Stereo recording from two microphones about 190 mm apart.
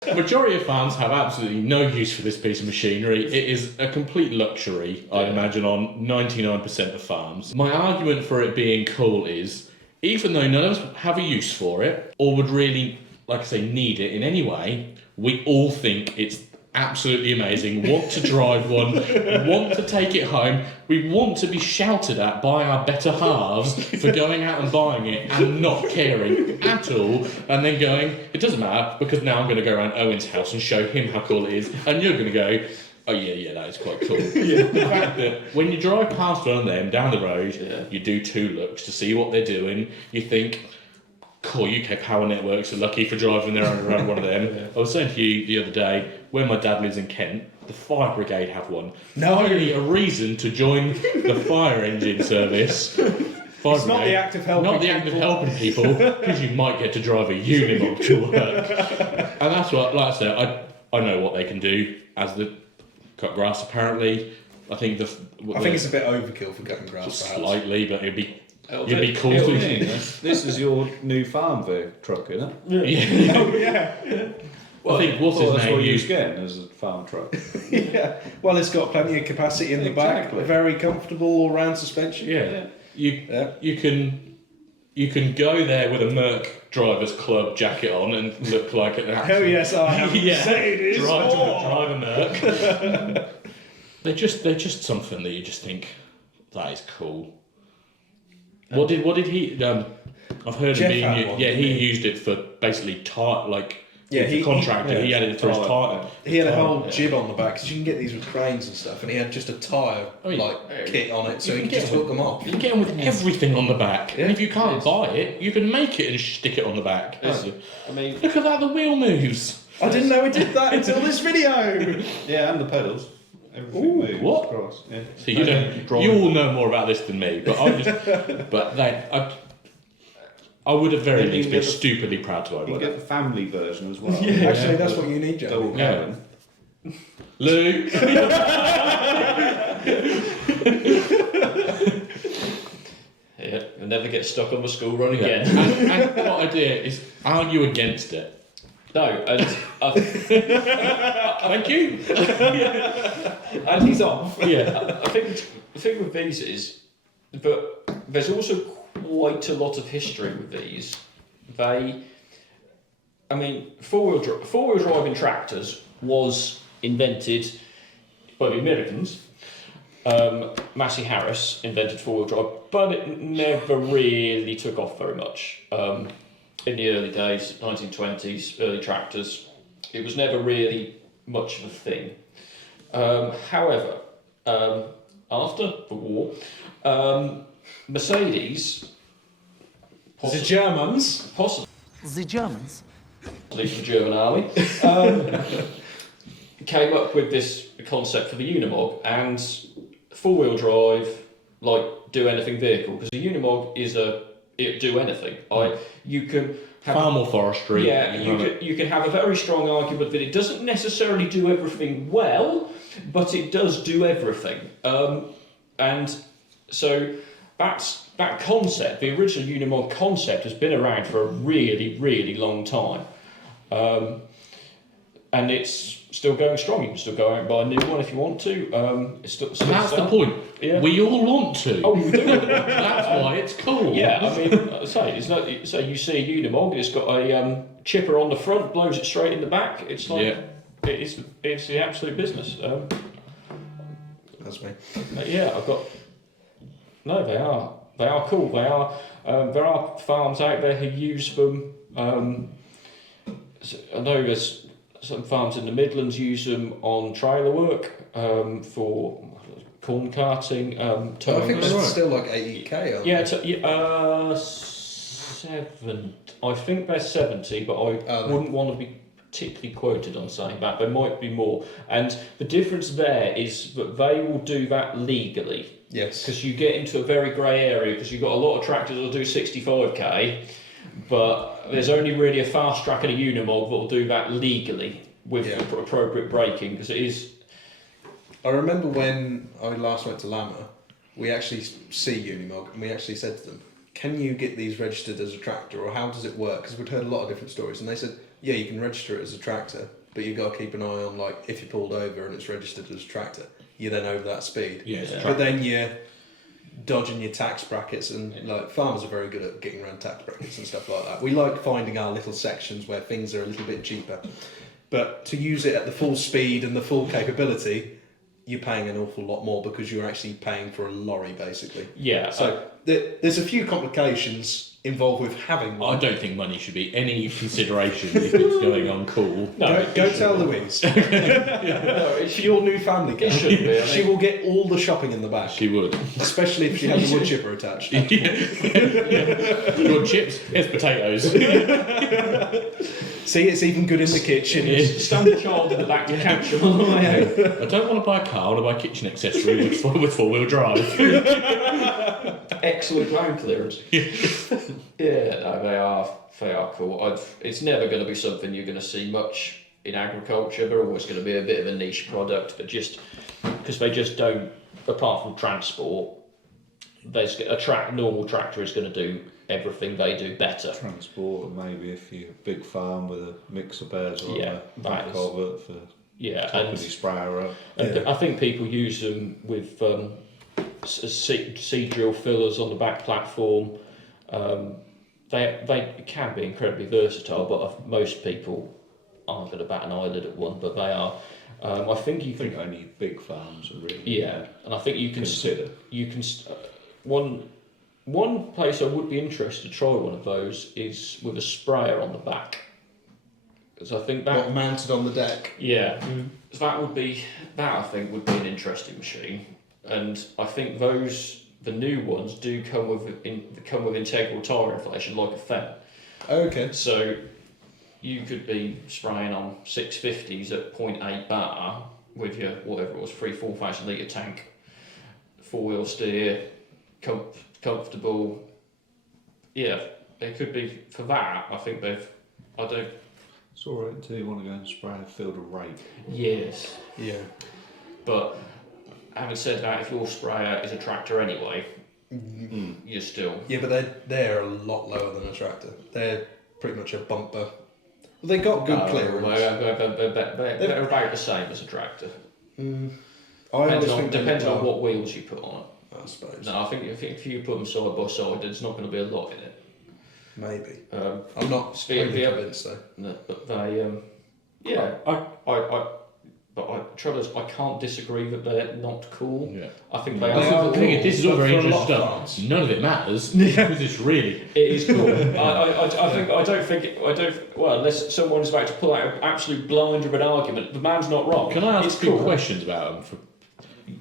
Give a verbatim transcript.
The majority of fans have absolutely no use for this piece of machinery. It is a complete luxury, I'd imagine, on ninety-nine percent of farms. My argument for it being cool is, even though none of us have a use for it, or would really, like I say, need it in any way, we all think it's absolutely amazing, want to drive one, want to take it home, we want to be shouted at by our better halves for going out and buying it and not caring at all, and then going, it doesn't matter, because now I'm going to go around Owen's house and show him how cool it is, and you're going to go, oh yeah, yeah, that is quite cool. Yeah. The fact that when you drive past one of them down the road, yeah. you do two looks to see what they're doing, you think, cool, U K Power Networks are lucky for driving their own around one of them. Yeah. I was saying to you the other day, when my dad lives in Kent, the fire brigade have one. Not only a reason to join the fire engine service, fire it's brigade, not the act of helping not the act people. of helping people, because you might get to drive a Unimog to work. And that's what, like I said, I I know what they can do as the cut grass. Apparently, I think the I think the, it's a bit overkill for cutting grass. Slightly, but it'd be. It'll You'd be cool to this. This is your new farm vehicle truck, isn't it? Yeah. yeah. Oh, yeah. yeah. Well, I think what's his that's name? What you're getting as a farm truck. yeah. Well, it's got plenty of capacity in the exactly. back. Very comfortable all-round suspension. Yeah. yeah. You yeah. you can you can go there with a Merc Drivers Club jacket on and look like an actual... Oh yes, I have. yeah. Say it is. Drive, oh. drive a Merc. they're just they're just something that you just think that is cool. What did what did he? Um, I've heard Jeff of being used. Yeah, he used it for basically tire like yeah, he contractor. He, yeah, he had it for his tire. He had a whole yeah. jib on the back because you can get these with cranes and stuff, and he had just a tire I mean, like uh, kit on it, so you, you can just hook them off. You can get them with everything on the back, yeah. and if you can't yes. buy it, you can make it and stick it on the back. Oh. I mean, look at that, the wheel moves. I didn't know it did that until this video. yeah, and the pedals. Everything Ooh, moves what? Across. Yeah. So you don't. You all know more about this than me, but I just. but they, I, I would have very least been stupidly proud to own one. You get the family version as well. Yeah. Actually, that's what you need, Joe. Double cabin. Yeah. Luke. yeah, you'll never get stuck on the school run again. Yeah. and, and what idea is argue against it. No, and uh, thank you. and he's off. Yeah, I think the thing with these is, but there's also quite a lot of history with these. They, I mean, four-wheel dri- four-wheel driving tractors was invented by the Americans. Um, Massey Harris invented four-wheel drive, but it never really took off very much. Um, In the early days, nineteen twenties, early tractors, it was never really much of a thing. Um, however, um, after the war, um, Mercedes... Possi- the Germans? Possibly. The Germans? Possibly the German army. Um, came up with this concept for the Unimog, and four-wheel drive, like, do-anything vehicle, because the Unimog is a It do anything. I you can have farm or forestry. Yeah, you can you can have a very strong argument that it doesn't necessarily do everything well, but it does do everything. Um, and so that's that concept. The original Unimog concept has been around for a really, really long time, um, and it's still going strong. You can still go out and buy a new one if you want to. Um, it's still, still that's the point. Yeah. We all want to. Oh, we do. That's why it's cool. Yeah, I mean, I say it's not. So you see a Unimog, it's got a um, chipper on the front, blows it straight in the back. It's like yeah. it's it's the absolute business. Um, that's me. Uh, yeah, I've got No, they are. They are cool. They are. Um, there are farms out there who use them. Um, I know there's some farms in the Midlands use them on trailer work um, for corn carting. Um, oh, I think it's right. Still like eighty k. Yeah, t- uh, seven. I think they're seventy, but I oh, wouldn't want to be particularly quoted on saying that. There might be more. And the difference there is that they will do that legally. Yes. Because you get into a very grey area, because you've got a lot of tractors that will do sixty-five k, but there's only really a fast track and a Unimog that will do that legally with yeah. appropriate braking, because it is... I remember when I last went to Lama, we actually see Unimog, and we actually said to them, can you get these registered as a tractor, or how does it work? Because we'd heard a lot of different stories, and they said, yeah, you can register it as a tractor, but you've got to keep an eye on, like, if you're pulled over and it's registered as a tractor, you're then over that speed. Yeah, yeah. But then you're dodging your tax brackets, and yeah. like farmers are very good at getting around tax brackets and stuff like that. We like finding our little sections where things are a little bit cheaper. But to use it at the full speed and the full capability, you're paying an awful lot more because you're actually paying for a lorry, basically. Yeah. So uh, th- there's a few complications involved with having one. I don't think money should be any consideration if it's going on cool. No, go, go tell Louise. No, it's your new family car. It should be. I mean, she will get all the shopping in the back. She would. Especially if she has a wood chipper attached. Yeah. Yeah. You want chips? Here's potatoes. See, it's even good in the kitchen. Stand the child in the back to catch them on the way out. I don't want to buy a car, I want to buy a kitchen accessory with, with four-wheel drive. Excellent ground clearance. Yeah, no, they are, they are cool. I've, it's never going to be something you're going to see much in agriculture. They're always going to be a bit of a niche product, but just because they just don't, apart from transport, there's a track, normal tractor is going to do everything they do better. Transport, maybe if you're a big farm with a mixer bears or yeah, a back culvert for yeah, and, sprayer up. And yeah. I think people use them with um, seed, seed drill fillers on the back platform. Um, they they can be incredibly versatile, but most people aren't going to bat an eyelid at one, but they are. Um, I think you I think can, only big farms are really yeah, and I think you can consider you can uh, one. One place I would be interested to try one of those is with a sprayer on the back, because I think that what, mounted on the deck. Yeah, mm. that would be that I think would be an interesting machine, and I think those the new ones do come with in, come with integral tyre inflation like a Fendt. Okay. So you could be spraying on six fifties at point eight bar with your whatever it was three four thousand litre tank, four wheel steer, com- comfortable. Yeah, it could be for that. I think they've. I don't. It's all right until you want to go and spray a field of rape. Yes. Yeah. But having said that, if your sprayer is a tractor anyway, mm. you're still. Yeah, but they're they're a lot lower than a tractor. They're pretty much a bumper. They got good no, clearance. They're, they're, they're, they're, they're about the same as a tractor. Mm. I depends on, depends on what wheels you put on it. I suppose. No, I think, I think if you put them side by side, there's not going to be a lot in it. Maybe. Um, I'm not really convinced though. No, but they, um, yeah, I, I, I, but I, Trellers, I can't disagree that they're not cool. Yeah. I think they, they are. Cool. This is all very interesting stuff. None of it matters. Because it's really. It is cool. I, I, I think I don't think it, I don't. Well, unless someone is about to pull out an absolute blinder of an argument, the man's not wrong. Can I ask a few cool. questions about them? For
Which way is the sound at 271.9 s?
35° left (ahead or behind).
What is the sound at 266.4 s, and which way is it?
Speech, 35° left (ahead or behind).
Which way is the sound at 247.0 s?
40° left (ahead or behind).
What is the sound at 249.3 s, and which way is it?
Speech, 40° left (ahead or behind).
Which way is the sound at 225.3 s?
40° left (ahead or behind).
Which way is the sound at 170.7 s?
40° left (ahead or behind).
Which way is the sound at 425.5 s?
50° left (ahead or behind).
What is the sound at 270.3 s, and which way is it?
Speech, 35° left (ahead or behind).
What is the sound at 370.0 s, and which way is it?
Speech, 40° left (ahead or behind).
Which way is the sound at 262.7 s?
40° left (ahead or behind).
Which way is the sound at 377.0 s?
30° right (ahead or behind).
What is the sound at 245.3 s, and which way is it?
Speech, 40° left (ahead or behind).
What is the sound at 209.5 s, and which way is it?
Speech, 45° left (ahead or behind).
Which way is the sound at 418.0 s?
50° left (ahead or behind).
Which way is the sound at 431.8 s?
45° left (ahead or behind).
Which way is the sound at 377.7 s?
40° left (ahead or behind).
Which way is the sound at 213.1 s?
45° left (ahead or behind).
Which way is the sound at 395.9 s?
40° left (ahead or behind).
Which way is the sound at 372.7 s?
35° right (ahead or behind).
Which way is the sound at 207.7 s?
40° right (ahead or behind).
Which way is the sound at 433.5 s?
30° right (ahead or behind).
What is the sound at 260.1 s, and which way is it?
Speech, 40° left (ahead or behind).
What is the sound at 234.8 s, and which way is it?
Speech, 40° left (ahead or behind).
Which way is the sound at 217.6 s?
45° left (ahead or behind).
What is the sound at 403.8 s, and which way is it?
Speech, 40° left (ahead or behind).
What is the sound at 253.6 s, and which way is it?
Speech, 40° left (ahead or behind).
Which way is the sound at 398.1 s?
40° left (ahead or behind).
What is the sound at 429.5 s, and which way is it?
Speech, 45° left (ahead or behind).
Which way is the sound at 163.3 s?
45° left (ahead or behind).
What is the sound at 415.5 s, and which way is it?
Speech, 45° left (ahead or behind).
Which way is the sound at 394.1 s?
40° left (ahead or behind).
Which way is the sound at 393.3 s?
35° right (ahead or behind).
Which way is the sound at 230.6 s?
35° left (ahead or behind).